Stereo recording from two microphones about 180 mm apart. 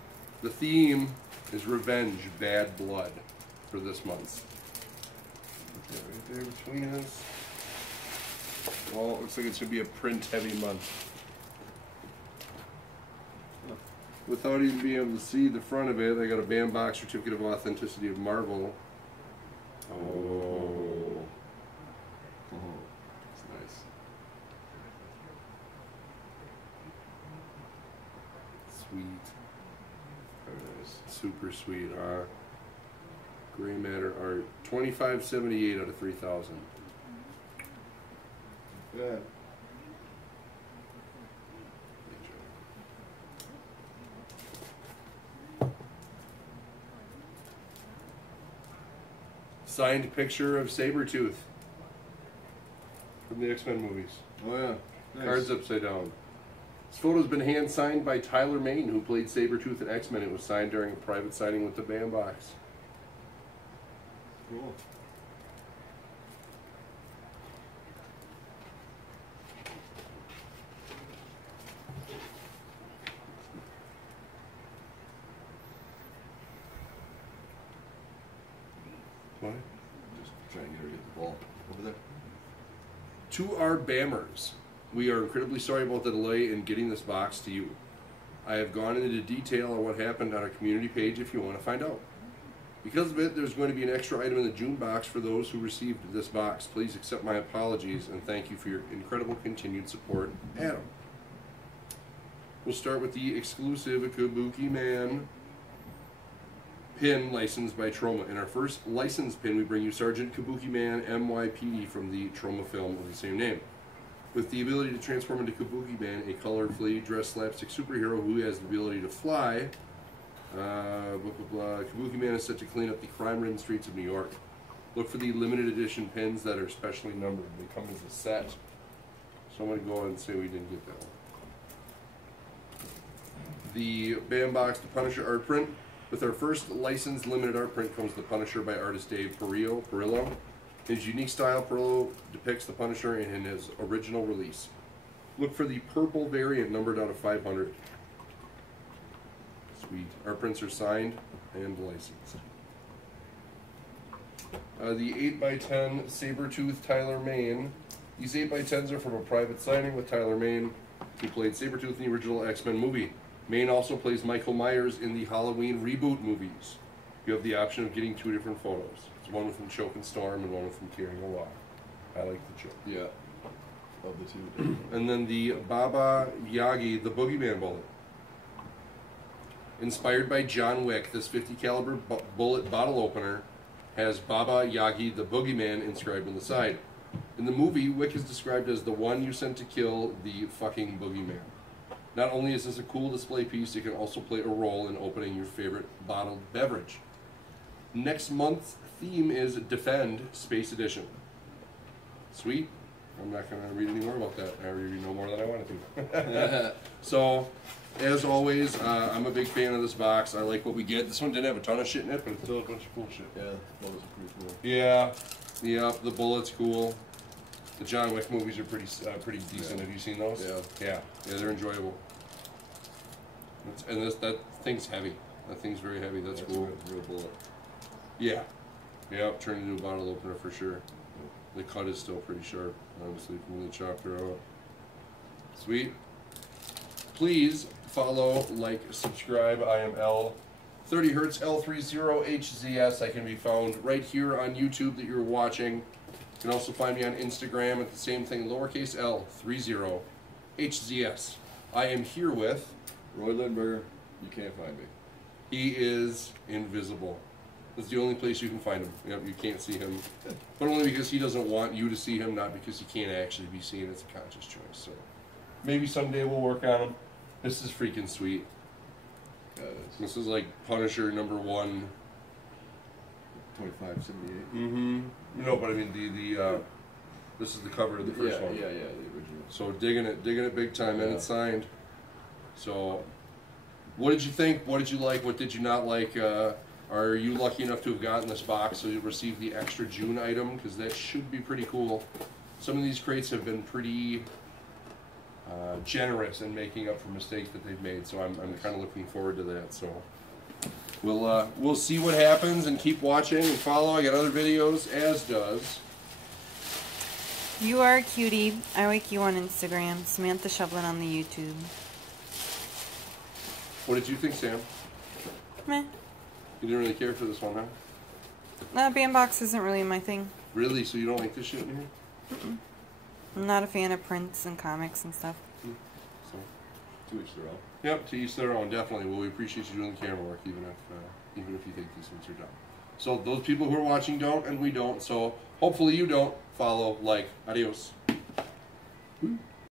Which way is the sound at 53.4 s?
10° left (ahead or behind).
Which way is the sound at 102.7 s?
Centre (ahead or behind).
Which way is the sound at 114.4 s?
Centre (ahead or behind).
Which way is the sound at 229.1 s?
Centre (ahead or behind).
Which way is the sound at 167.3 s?
Centre (ahead or behind).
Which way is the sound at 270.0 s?
Centre (ahead or behind).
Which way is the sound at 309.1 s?
20° right (ahead or behind).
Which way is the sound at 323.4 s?
10° right (ahead or behind).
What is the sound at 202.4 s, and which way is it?
Speech, centre (ahead or behind).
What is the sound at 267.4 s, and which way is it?
Speech, 5° left (ahead or behind).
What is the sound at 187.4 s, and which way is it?
Speech, centre (ahead or behind).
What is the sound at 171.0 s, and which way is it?
Speech, centre (ahead or behind).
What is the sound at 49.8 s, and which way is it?
Speech, 5° left (ahead or behind).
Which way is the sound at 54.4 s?
20° left (ahead or behind).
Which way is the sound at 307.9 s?
5° right (ahead or behind).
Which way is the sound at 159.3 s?
5° left (ahead or behind).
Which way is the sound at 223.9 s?
Centre (ahead or behind).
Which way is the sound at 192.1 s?
Centre (ahead or behind).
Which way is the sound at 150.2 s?
Centre (ahead or behind).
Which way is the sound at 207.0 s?
Centre (ahead or behind).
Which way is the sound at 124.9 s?
Centre (ahead or behind).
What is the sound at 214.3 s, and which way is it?
Speech, centre (ahead or behind).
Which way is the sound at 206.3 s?
25° left (ahead or behind).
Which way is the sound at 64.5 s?
20° left (ahead or behind).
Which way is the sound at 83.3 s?
Centre (ahead or behind).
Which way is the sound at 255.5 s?
Centre (ahead or behind).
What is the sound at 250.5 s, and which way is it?
Speech, centre (ahead or behind).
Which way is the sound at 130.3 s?
Centre (ahead or behind).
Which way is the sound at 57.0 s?
5° left (ahead or behind).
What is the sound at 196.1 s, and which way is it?
Speech, centre (ahead or behind).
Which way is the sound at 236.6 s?
Centre (ahead or behind).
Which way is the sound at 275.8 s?
10° right (ahead or behind).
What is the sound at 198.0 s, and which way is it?
Speech, centre (ahead or behind).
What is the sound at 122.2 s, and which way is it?
Speech, centre (ahead or behind).